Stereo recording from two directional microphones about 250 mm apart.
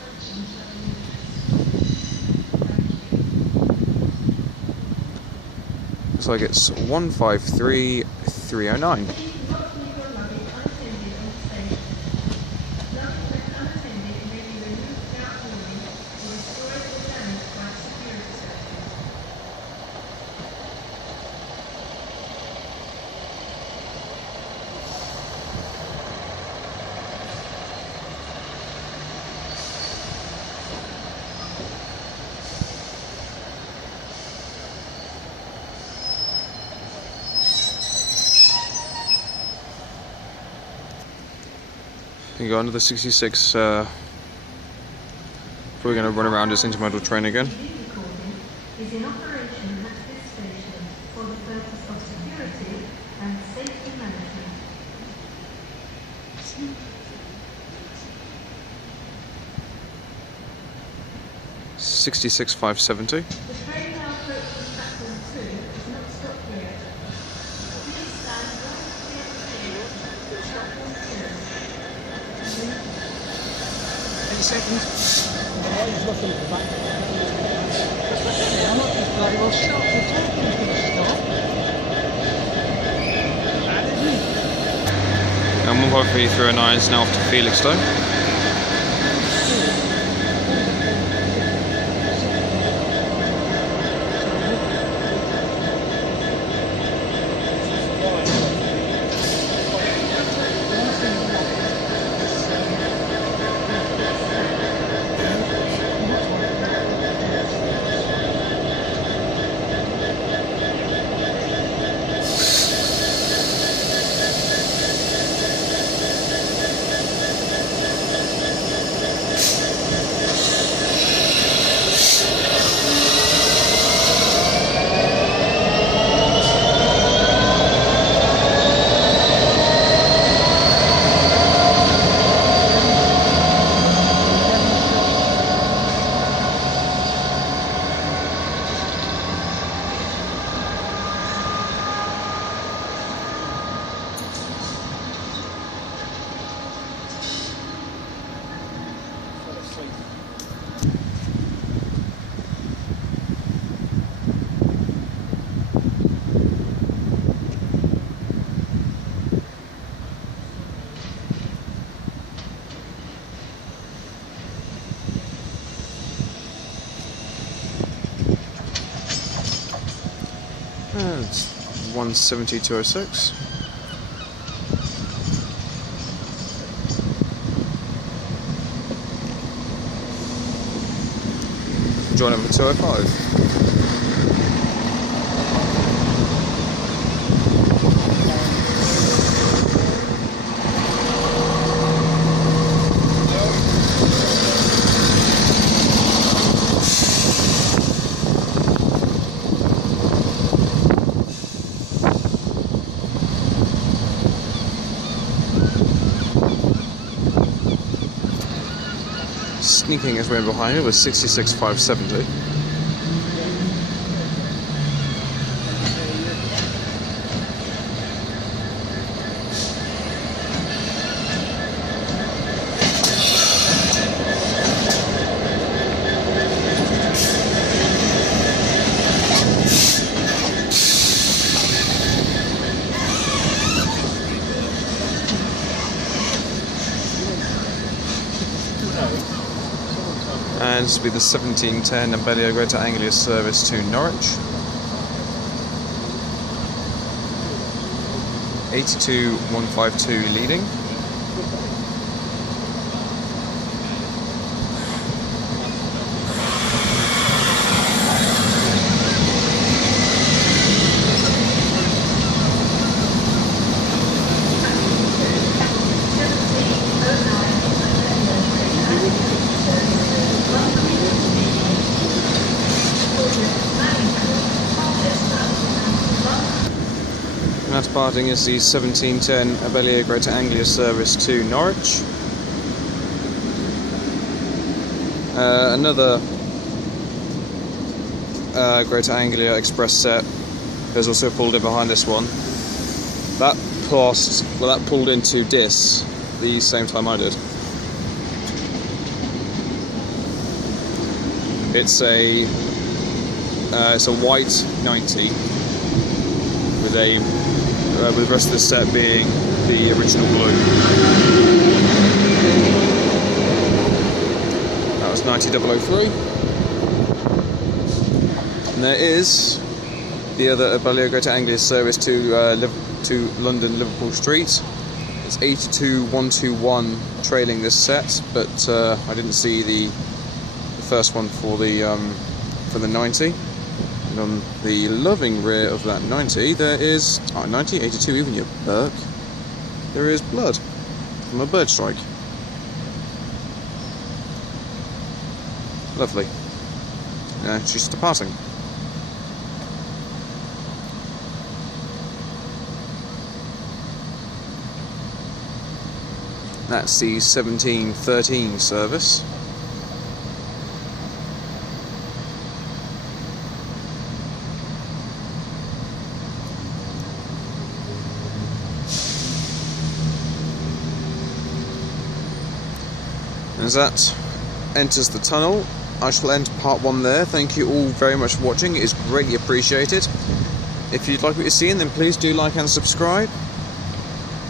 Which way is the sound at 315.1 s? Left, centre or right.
Centre.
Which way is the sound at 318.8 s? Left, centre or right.
Centre.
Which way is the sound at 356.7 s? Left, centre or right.
Centre.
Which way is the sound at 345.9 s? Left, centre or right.
Centre.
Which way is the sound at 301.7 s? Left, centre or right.
Centre.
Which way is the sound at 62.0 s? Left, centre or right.
Centre.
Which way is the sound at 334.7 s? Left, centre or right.
Centre.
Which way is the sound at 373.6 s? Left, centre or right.
Centre.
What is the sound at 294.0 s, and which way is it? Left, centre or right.
Speech, centre.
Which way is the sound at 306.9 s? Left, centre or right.
Centre.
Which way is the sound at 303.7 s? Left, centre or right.
Centre.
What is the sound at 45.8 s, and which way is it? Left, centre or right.
A man's voice, centre.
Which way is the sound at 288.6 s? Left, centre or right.
Centre.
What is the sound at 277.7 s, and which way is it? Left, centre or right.
Speech, centre.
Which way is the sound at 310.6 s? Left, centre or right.
Left.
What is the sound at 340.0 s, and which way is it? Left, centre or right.
Speech, left.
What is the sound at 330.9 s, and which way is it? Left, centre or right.
Speech, centre.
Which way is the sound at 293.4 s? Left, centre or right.
Centre.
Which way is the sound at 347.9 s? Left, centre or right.
Centre.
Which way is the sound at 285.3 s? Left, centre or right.
Centre.